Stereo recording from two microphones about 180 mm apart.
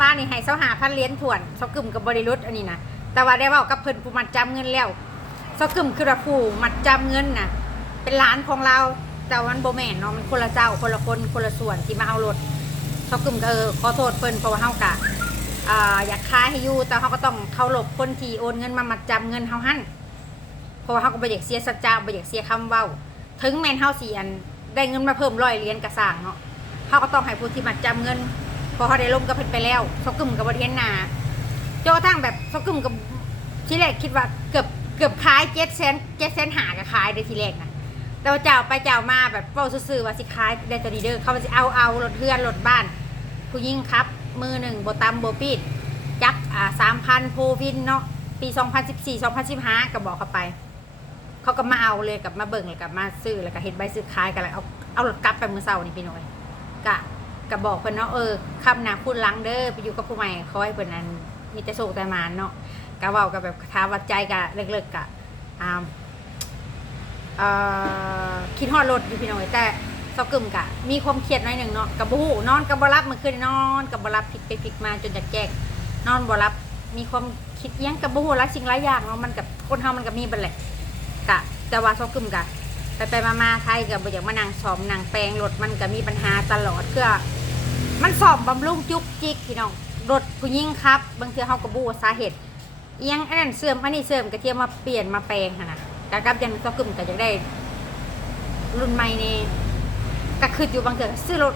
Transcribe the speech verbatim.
ป้านี่ให้เสาหาพันเหรียญถ่วนเสากึ่มกับบริรุษอันนี้นะแต่ว่าได้ว่ากับเพิ่นผู้มัดจำเงินแล้วเสากึ่มคือผู้มัดจำเงินน่ะเป็นร้านของเราแต่วันโบแมนเนาะมันคนละเจ้าคนละคนคนละส่วนที่มาเอารถเสากึ่มก็เออขอโทษเพิ่นเพราะว่าเฮากะอ่าอยากค้าให้อยู่แต่เฮาก็ต้องเคารพคนที่โอนเงินมามัดจำเงินเฮาหั่นเพราะว่าเฮาก็บ่อยากเสียสัจจะบ่อยากเสียคำเว้าถึงแม่นเฮาสิอันได้เงินมาเพิ่มร้อยเหรียญกระสร้างเนาะเฮาก็ต้องให้ผู้ที่มัดจำเงินพอเขาได้ลงกับเพิ่นไปแล้วเสากึ่มกับ่เห็นหน้าจนกระทั่งแบบเสากึ่มกับทีแรกคิดว่าเกือบเกือบขายเจ็ดแสนเจ็ดแสนหาก็ขายได้ทีแรกนะแต่ว่าเจ้าไปเจ้ามาแบบเว้าซื่อๆว่าสิขายได้ตัวดีเด้อเขาสิเอาเอารถเรือนรถบ้านผู้หญิงครับมือหนึ่งบ่ตำบ่ปิดจักอ่า สามพัน โพวินเนาะปีสองพันสิบสี่ สองพันสิบห้าก็บอกเขาไปเขาก็มาเอาเลยกับมาเบิ่งแล้วกับมาซื้อแล้วก็เฮ็ดใบซื้อขายกันแล้วเอาเอารถกลับไปมื้อเช้านี่พี่น้อยกะก็บอกเพิ่นเนาะเออคำหน้าพูดหลังเด้อไปอยู่กับผู้ใหม่ขอให้เพิ่นนั้นมีแต่โชคแต่หมานเนาะก็เว้ากับแบบท้าวัดใจกะเลิกๆกะอ่าเอ่อคิดฮอดรถอยู่พี่น้อยแต่เสากึ่มกะมีความเครียดหน่อยนึงเนาะก็บ่ฮู้นอนก็บ่หลับเมื่อคืนนอนก็บ่หลับพลิกไปพลิกมาจนจะแจ้งนอนบ่หลับมีความคิดยังก็บ่ฮู้หลายสิ่งหลายอย่างเนาะมันกับคนเฮามันก็มีเบิดแหละกะแต่ว่าเสากึ่มกะไปไปมาๆไทยก็บ่อยากมานั่งซ่อมนั่งแปลงรถมันก็มีปัญหาตลอดเพื่อมันซ่อมบำรุงจุกจิกพี่น้องรถผู้หญิงครับบางเทื่อเฮาก็บ่รู้สาเหตุอีหยังอันนั้นเสื่อมอันนี้เสื่อมก็เทียมมาเปลี่ยนมาแปลงหั่นน่ะก็กับยังเสากึ่มก็อยากได้รุ่นใหม่นี่ก็คืออยู่บางเทื่อซื้อรถ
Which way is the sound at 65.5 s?
5° left (ahead or behind).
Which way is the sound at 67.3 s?
5° left (ahead or behind).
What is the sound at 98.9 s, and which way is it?
Speech, 5° left (ahead or behind).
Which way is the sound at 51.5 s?
5° left (ahead or behind).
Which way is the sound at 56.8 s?
5° left (ahead or behind).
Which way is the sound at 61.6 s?
5° left (ahead or behind).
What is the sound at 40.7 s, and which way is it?
A woman's voice, 5° left (ahead or behind).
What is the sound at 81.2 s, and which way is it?
Speech, 5° left (ahead or behind).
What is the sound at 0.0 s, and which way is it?
A woman's voice, 5° left (ahead or behind).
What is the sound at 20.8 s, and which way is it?
A woman's voice, 5° left (ahead or behind).